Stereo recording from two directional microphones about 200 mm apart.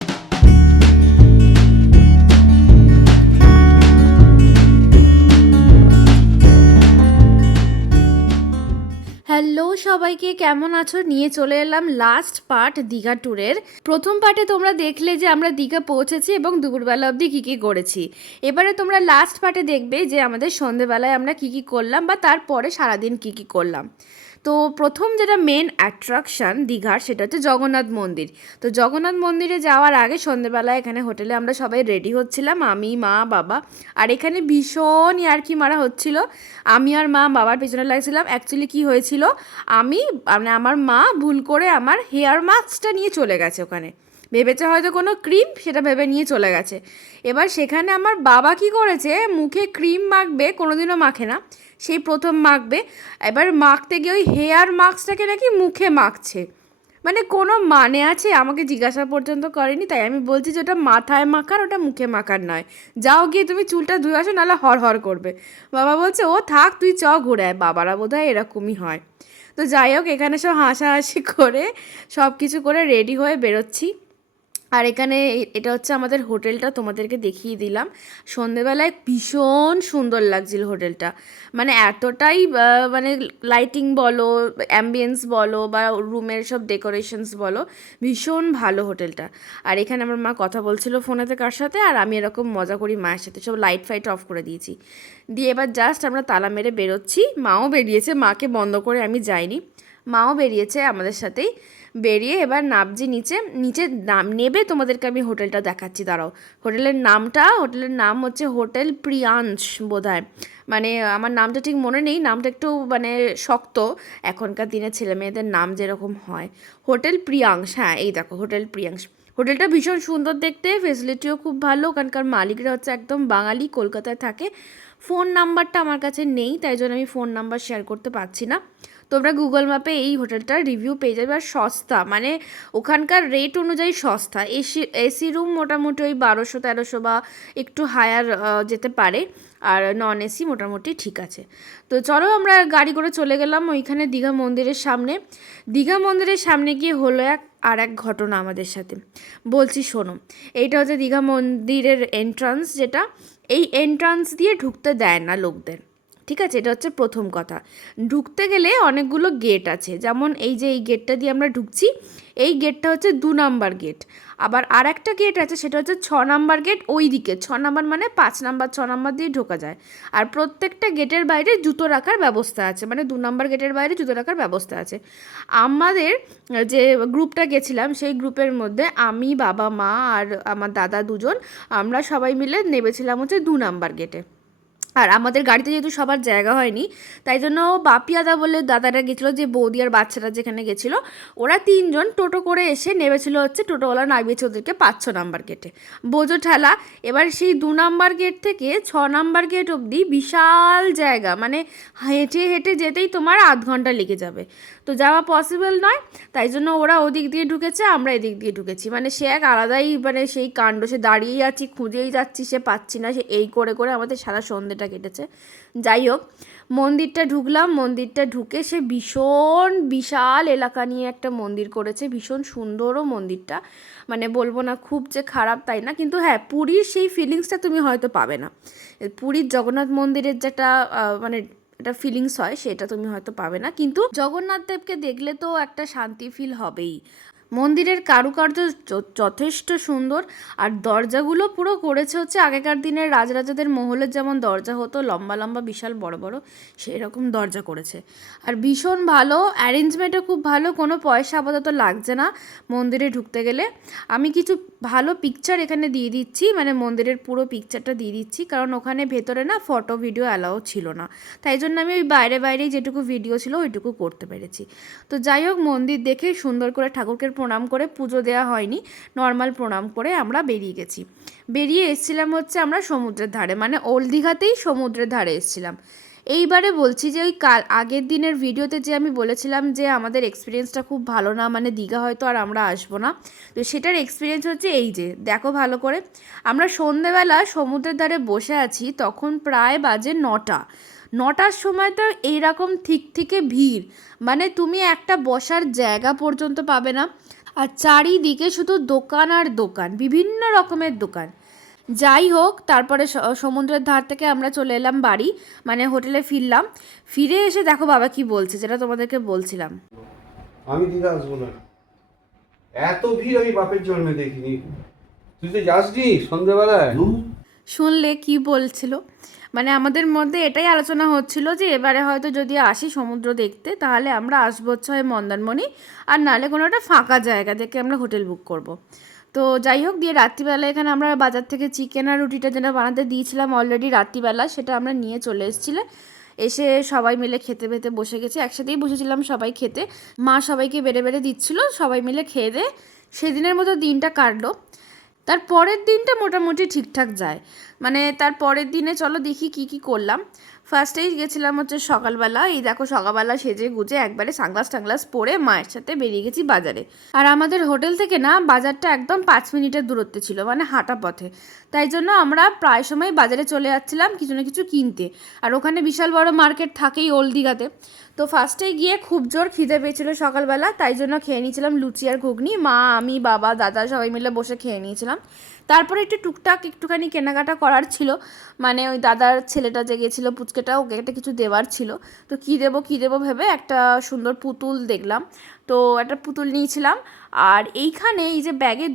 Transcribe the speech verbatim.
Hello সবাইকে, কেমন আছো? নিয়ে চলে এলাম লাস্ট পার্ট দীঘা ট্যুরের। প্রথম পার্টে তোমরা দেখলে যে আমরা দীঘা পৌঁছেছি এবং দুপুরবেলা অবধি কী কী করেছি। এবারে তোমরা লাস্ট পার্টে দেখবে যে আমাদের সন্ধেবেলায় আমরা কী কী করলাম বা তারপরে সারাদিন কী কী করলাম। তো প্রথম যেটা মেন অ্যাট্রাকশান দীঘার সেটা হচ্ছে জগন্নাথ মন্দির। তো জগন্নাথ মন্দিরে যাওয়ার আগে সন্ধেবেলায় এখানে হোটেলে আমরা সবাই রেডি হচ্ছিলাম, আমি মা বাবা। আর এখানে ভীষণ ইয়ার্কি মারা হচ্ছিল, আমি আর মা বাবার পেছনে লাগছিলাম। অ্যাকচুয়ালি কি হয়েছিল, আমি মানে আমার মা ভুল করে আমার হেয়ার মাস্কটা নিয়ে চলে গেছে ওখানে, ভেবেছে হয়তো কোনো ক্রিম, সেটা ভেবে নিয়ে চলে গেছে। এবার সেখানে আমার বাবা কি করেছে, মুখে ক্রিম মাখবে, কোনোদিনও মাখে না, সেই প্রথম মাখবে। এবার মাখতে গিয়ে ওই হেয়ার মাস্কটাকে নাকি মুখে মাখছে, মানে কোনো মানে আছে? আমাকে জিজ্ঞাসা পর্যন্ত করেনি। তাই আমি বলছি যে ওটা মাথায় মাখার, ওটা মুখে মাখার নয়, যাও গিয়ে তুমি চুলটা ধুয়ে আসো, নাহলে হর হর করবে। বাবা বলছে ও থাক, তুই চ ঘুরে আয়। বাবারা বোধ হয় এরকমই হয়। তো যাই হোক, এখানে সব হাসাহাসি করে সব কিছু করে রেডি হয়ে বেরোচ্ছি। আর এখানে এটা হচ্ছে আমাদের হোটেলটা, তোমাদেরকে দেখিয়ে দিলাম। সন্ধেবেলায় ভীষণ সুন্দর লাগছিল হোটেলটা, মানে এতটাই মানে লাইটিং বলো, অ্যাম্বিয়েন্স বলো বা রুমের সব ডেকোরেশনস বলো, ভীষণ ভালো হোটেলটা। আর এখানে আমার মা কথা বলছিল ফোনেতে কার সাথে, আর আমি এরকম মজা করি মায়ের সাথে, সব লাইট ফাইট অফ করে দিয়েছি। দিয়ে এবার জাস্ট আমরা তালা মেরে বেরোচ্ছি। মাও বেরিয়েছে, মাকে বন্ধ করে আমি যাইনি, মাও বেরিয়েছে আমাদের সাথেই। বেরিয়ে এবার নামছি নিচে। নিচে নাম নেবে তোমাদেরকে আমি হোটেলটা দেখাচ্ছি, দাঁড়াও। হোটেলের নামটা, হোটেলের নাম হচ্ছে হোটেল প্রিয়াংশ বোধহয়, মানে আমার নামটা ঠিক মনে নেই, নামটা একটু মানে শক্ত, এখনকার দিনে ছেলে মেয়েদের নাম যেরকম হয়। হোটেল প্রিয়াংশ, হ্যাঁ এই দেখো হোটেল প্রিয়াংশ। হোটেলটা ভীষণ সুন্দর দেখতে, ফেসিলিটিও খুব ভালো। ওখানকার মালিকরা হচ্ছে একদম বাঙালি, কলকাতায় থাকে। ফোন নাম্বারটা আমার কাছে নেই, তাই জন্য আমি ফোন নাম্বার শেয়ার করতে পারছি না। তোমরা গুগল ম্যাপে এই হোটেলটার রিভিউ পেয়ে যাবে। আর সস্তা, মানে ওখানকার রেট অনুযায়ী সস্তা। এসি এসি রুম মোটামুটি ওই বারোশো তেরোশো বা একটু হায়ার যেতে পারে, আর নন এসি মোটামুটি ঠিক আছে। তো চলো আমরা গাড়ি করে চলে গেলাম ওইখানে দীঘা মন্দিরের সামনে। দীঘা মন্দিরের সামনে গিয়ে হলো এক আর এক ঘটনা আমাদের সাথে, বলছি শোনো। এইটা হচ্ছে দীঘা মন্দিরের এন্ট্রান্স, যেটা এই এন্ট্রান্স দিয়ে ঢুকতে দেয় না লোকদের, ঠিক আছে? এটা হচ্ছে প্রথম কথা। ঢুকতে গেলে অনেকগুলো গেট আছে, যেমন এই যে এই গেটটা দিয়ে আমরা ঢুকছি, এই গেটটা হচ্ছে দু নাম্বার গেট। আবার আর একটা গেট আছে, সেটা হচ্ছে ছ নাম্বার গেট, ওই দিকে ছ নাম্বার মানে পাঁচ নাম্বার ছ নাম্বার দিয়ে ঢোকা যায়। আর প্রত্যেকটা গেটের বাইরে জুতো রাখার ব্যবস্থা আছে, মানে দু নাম্বার গেটের বাইরে জুতো রাখার ব্যবস্থা আছে। আমাদের যে গ্রুপটা গেছিলাম, সেই গ্রুপের মধ্যে আমি, বাবা, মা আর আমার দাদা দুজন, আমরা সবাই মিলে নেমেছিলাম হচ্ছে দু নাম্বার গেটে। আর আমাদের গাড়িতে যেহেতু সবার জায়গা হয়নি, তাই জন্য বাপিয়াদা বলে দাদারা গেছিলো, যে বৌদি আর বাচ্চারা যেখানে গেছিলো, ওরা তিনজন টোটো করে এসে নেমেছিল হচ্ছে, টোটোওয়ালা নামিয়েছে ওদেরকে পাঁচ ছ নাম্বার গেটে। বোঝো ঠেলা। এবার সেই দু নাম্বার গেট থেকে ছ নাম্বার গেট অবধি বিশাল জায়গা, মানে হেঁটে হেঁটে যেতেই তোমার আধ ঘন্টা লেগে যাবে, তো যাওয়া পসিবল নয়। তাই জন্য ওরা ওদিক দিয়ে ঢুকেছে, আমরা এদিক দিয়ে ঢুকেছি। মানে সে এক আলাদাই মানে সেই কাণ্ড, সে দাঁড়িয়েই আছি, খুঁজেই যাচ্ছি, সে পাচ্ছি না, সে এই করে করে আমাদের সারা সন্ধ্যেটা কেটেছে। যাই হোক, মন্দিরটা ঢুকলাম। মন্দিরটা ঢুকে সে ভীষণ বিশাল এলাকা নিয়ে একটা মন্দির করেছে, ভীষণ সুন্দরও মন্দিরটা, মানে বলবো না খুব যে খারাপ তাই না, কিন্তু হ্যাঁ পুরীর সেই ফিলিংসটা তুমি হয়তো পাবে না। পুরীর জগন্নাথ মন্দিরের যেটা মানে একটা ফিলিংস হয় সেটা তুমি হয়তো পাবে না, কিন্তু জগন্নাথ দেবকে দেখলে তো একটা শান্তি ফিল হবেই। মন্দিরের কারুকার্য যথেষ্ট সুন্দর, আর দরজাগুলো পুরো করেছে হচ্ছে আগেকার দিনের রাজরাজাদের মহলের যেমন দরজা হতো লম্বা লম্বা বিশাল বড় বড়, সেই রকম দরজা করেছে। আর ভীষণ ভালো অ্যারেঞ্জমেন্টও খুব ভালো, কোনো পয়সা আপাতত লাগছে না মন্দিরে ঢুকতে গেলে। আমি কিছু ভালো পিকচার এখানে দিয়ে দিচ্ছি, মানে মন্দিরের পুরো পিকচারটা দিয়ে দিচ্ছি, কারণ ওখানে ভেতরে না ফটো ভিডিও অ্যালাও ছিল না, তাই জন্য আমি ওই বাইরে বাইরেই যেটুকু ভিডিও ছিল ওইটুকু করতে পেরেছি। তো যাই হোক, মন্দির দেখে সুন্দর করে ঠাকুরকে প্রণাম করে, পুজো দেওয়া হয়নি, নর্মাল প্রণাম করে আমরা বেরিয়ে গেছি। বেরিয়ে এসেছিলাম হচ্ছে আমরা সমুদ্রের ধারে, মানে ওল্ড দীঘাতেই সমুদ্রের ধারে এসেছিলাম। এইবারে বলছি যে ওই কাল আগের দিনের ভিডিওতে যে আমি বলেছিলাম যে আমাদের এক্সপিরিয়েন্সটা খুব ভালো না, মানে দীঘা হয়তো আর আমরা আসবো না, তো সেটার এক্সপিরিয়েন্স হচ্ছে এই যে দেখো ভালো করে, আমরা সন্ধেবেলা সমুদ্রের ধারে বসে আছি, তখন প্রায় বাজে নটা নটার সময় তো এইরকম ঠিক থেকে ভিড়, মানে তুমি একটা বসার জায়গা পর্যন্ত পাবে না, আর চারিদিকে শুধু দোকান আর দোকান, বিভিন্ন রকমের দোকান। যাই হোক, তারপরে সমুদ্রের ধার থেকে আমরা চলে এলাম বাড়ি, মানে হোটেলে ফিরলাম। ফিরে এসে দেখো বাবা কি বলছে, যেটা তোমাদেরকে বলছিলাম। আমি দীঘা আসবো না, এত ভিড় আমি বাপের জন্মে দেখিনি। তুই তো যাসনি সন্ধ্যাবেলায়? শুনলে কি বলছিল, মানে আমাদের মধ্যে এটাই আলোচনা হচ্ছিল যে এবারে হয়তো যদি আসি সমুদ্র দেখতে, তাহলে আমরা আসবো হচ্ছে হয় মন্দারমণি, আর নাহলে কোনো একটা ফাঁকা জায়গা দেখে আমরা হোটেল বুক করব। তো যাই হোক, দিয়ে রাত্রিবেলা এখানে আমরা বাজার থেকে চিকেন আর রুটিটা যেটা বানাতে দিয়েছিলাম অলরেডি রাত্রিবেলা, সেটা আমরা নিয়ে চলে এসেছিলে। এসে সবাই মিলে খেতে খেতে বসে গেছি, একসাথেই বসেছিলাম সবাই খেতে, মা সবাইকে বেড়ে বেড়ে দিচ্ছিল, সবাই মিলে খেয়ে দে সেদিনের মতো দিনটা কাটলো। তার পরের দিনটা মোটামুটি ঠিকঠাক যায়, মানে তার পরের দিনে চলো দেখি কি কি করলাম। ফার্স্টেই গেছিলাম হচ্ছে সকালবেলা, এই দেখো সকালবেলা সেজে গুজে একবারে সানগ্লাস টাংলাস পরে মায়ের সাথে বেরিয়ে গেছি বাজারে। আর আমাদের হোটেল থেকে না বাজারটা একদম পাঁচ মিনিটের দূরত্বে ছিল, মানে হাঁটা পথে, তাই জন্য আমরা প্রায় সময় বাজারে চলে যাচ্ছিলাম কিছু না কিছু কিনতে। আর ওখানে বিশাল বড় মার্কেট থাকেই ওল্ড দীঘাতে। তো ফার্স্টে গিয়ে খুব জোর খিদে পেয়েছিল সকালবেলা, তাই জন্য খেয়ে নিয়েছিলাম লুচি আর ঘুগনি, মা আমি বাবা দাদা সবাই মিলে বসে খেয়ে নিয়েছিলাম। তারপরে একটু টুকটাক একটুখানি কেনাকাটা করার ছিল, মানে ওই দাদার ছেলেটা যে গেছিলো পুচকেটা, ওকে একটা কিছু দেওয়ার ছিল, তো কী দেবো কী দেবো ভেবে একটা সুন্দর পুতুল দেখলাম, তো একটা পুতুল নিয়েছিলাম। আর এইখানে এই যে ব্যাগে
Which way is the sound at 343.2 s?
15° right (ahead or behind).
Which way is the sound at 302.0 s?
30° right (ahead or behind).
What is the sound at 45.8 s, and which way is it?
A woman's voice, 15° right (ahead or behind).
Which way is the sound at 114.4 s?
20° right (ahead or behind).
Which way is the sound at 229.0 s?
15° right (ahead or behind).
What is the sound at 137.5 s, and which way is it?
A woman's voice, 15° right (ahead or behind).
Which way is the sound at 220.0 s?
5° right (ahead or behind).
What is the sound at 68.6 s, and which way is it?
A woman's voice, 20° right (ahead or behind).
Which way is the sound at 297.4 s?
30° right (ahead or behind).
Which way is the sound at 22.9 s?
20° right (ahead or behind).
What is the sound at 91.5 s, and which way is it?
A woman's voice, 25° right (ahead or behind).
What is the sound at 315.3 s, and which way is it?
A woman's voice, 15° right (ahead or behind).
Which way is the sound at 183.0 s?
10° right (ahead or behind).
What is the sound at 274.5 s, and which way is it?
A woman's voice, 10° right (ahead or behind).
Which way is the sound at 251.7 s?
20° right (ahead or behind).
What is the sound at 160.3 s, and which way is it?
A woman's voice, 15° right (ahead or behind).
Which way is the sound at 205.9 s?
10° right (ahead or behind).